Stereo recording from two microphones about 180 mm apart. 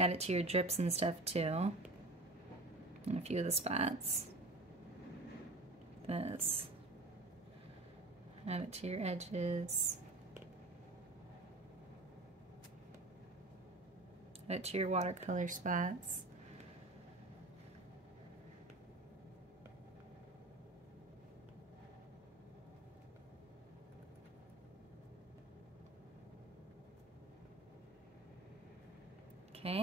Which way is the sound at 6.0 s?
35° right (ahead or behind).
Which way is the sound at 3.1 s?
35° right (ahead or behind).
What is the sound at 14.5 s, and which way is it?
Speech, 35° right (ahead or behind).